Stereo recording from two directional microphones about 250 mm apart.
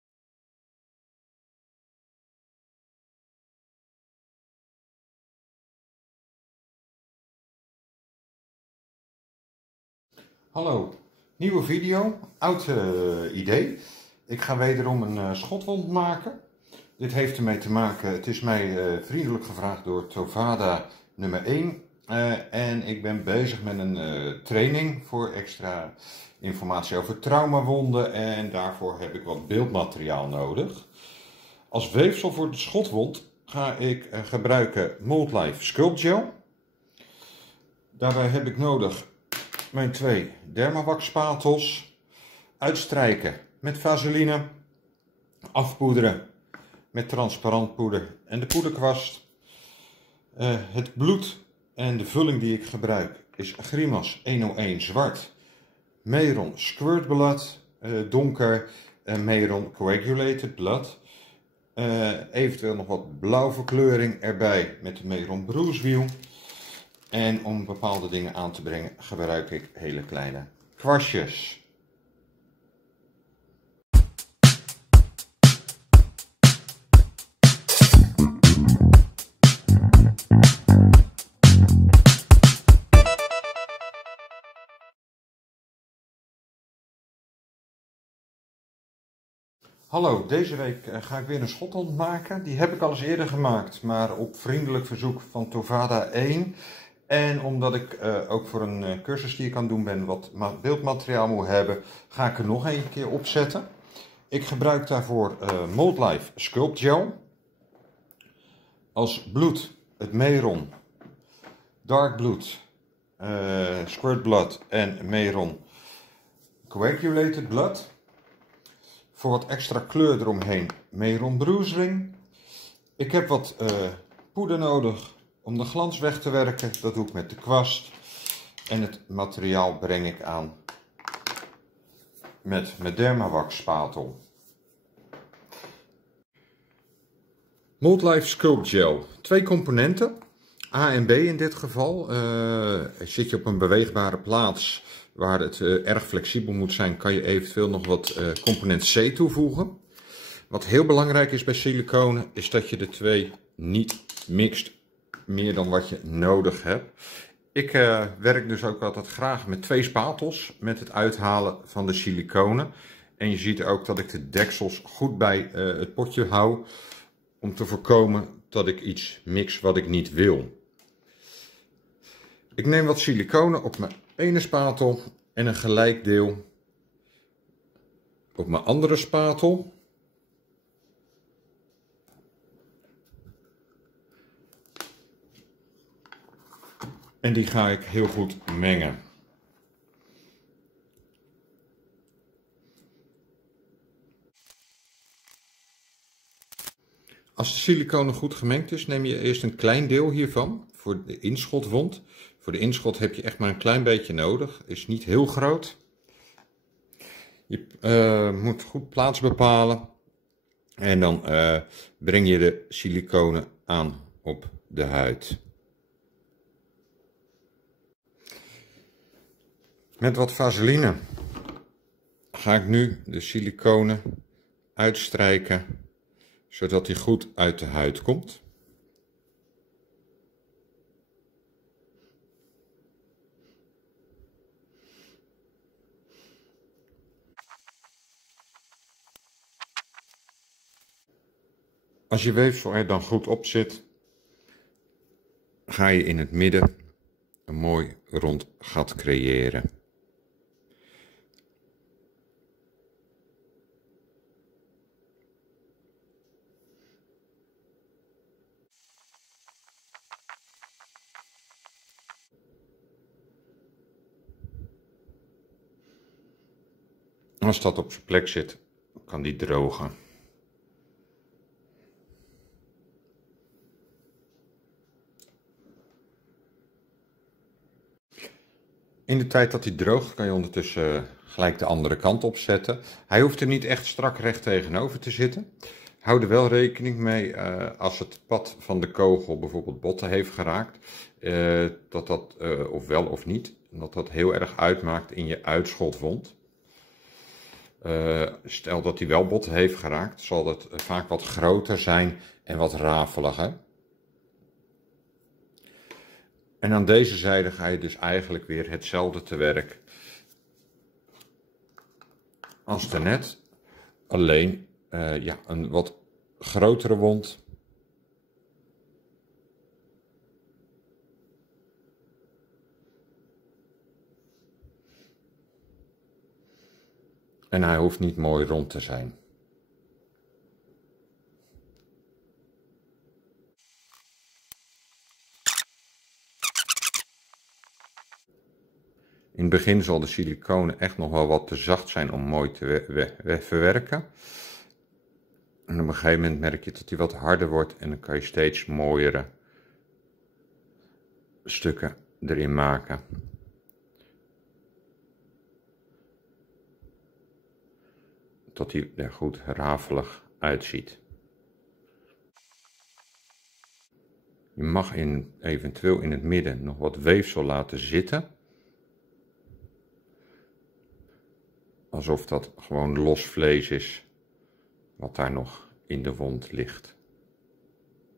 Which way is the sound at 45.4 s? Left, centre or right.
Right.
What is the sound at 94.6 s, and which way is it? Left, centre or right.
Speech, centre.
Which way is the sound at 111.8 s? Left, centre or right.
Centre.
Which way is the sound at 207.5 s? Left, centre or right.
Right.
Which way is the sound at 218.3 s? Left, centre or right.
Centre.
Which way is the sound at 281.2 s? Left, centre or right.
Centre.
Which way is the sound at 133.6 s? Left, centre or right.
Centre.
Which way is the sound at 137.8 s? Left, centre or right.
Right.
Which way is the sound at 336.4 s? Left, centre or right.
Centre.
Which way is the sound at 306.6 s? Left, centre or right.
Centre.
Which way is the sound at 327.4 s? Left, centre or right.
Centre.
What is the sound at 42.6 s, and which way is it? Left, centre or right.
Speech, centre.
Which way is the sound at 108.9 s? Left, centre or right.
Right.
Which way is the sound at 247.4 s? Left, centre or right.
Right.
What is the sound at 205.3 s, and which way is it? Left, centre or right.
Speech, centre.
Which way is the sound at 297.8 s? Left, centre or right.
Centre.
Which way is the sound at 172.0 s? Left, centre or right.
Centre.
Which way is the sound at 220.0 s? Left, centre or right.
Centre.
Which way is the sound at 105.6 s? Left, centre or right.
Centre.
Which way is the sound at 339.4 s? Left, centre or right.
Centre.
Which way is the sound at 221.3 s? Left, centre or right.
Right.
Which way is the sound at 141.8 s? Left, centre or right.
Centre.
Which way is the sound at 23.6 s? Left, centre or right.
Right.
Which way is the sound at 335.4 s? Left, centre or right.
Centre.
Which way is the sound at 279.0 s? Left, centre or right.
Centre.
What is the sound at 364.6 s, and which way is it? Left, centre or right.
Speech, centre.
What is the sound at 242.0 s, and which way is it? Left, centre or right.
Speech, right.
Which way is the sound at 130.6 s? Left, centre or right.
Centre.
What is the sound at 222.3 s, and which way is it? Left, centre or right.
Speech, right.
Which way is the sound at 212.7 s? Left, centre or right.
Right.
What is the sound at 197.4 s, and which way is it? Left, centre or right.
Speech, right.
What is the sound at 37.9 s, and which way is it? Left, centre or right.
Speech, right.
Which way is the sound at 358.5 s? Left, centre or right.
Centre.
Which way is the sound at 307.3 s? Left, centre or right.
Centre.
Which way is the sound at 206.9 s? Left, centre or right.
Centre.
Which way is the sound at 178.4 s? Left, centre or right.
Right.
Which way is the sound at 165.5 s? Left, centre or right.
Right.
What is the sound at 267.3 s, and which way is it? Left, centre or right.
Speech, right.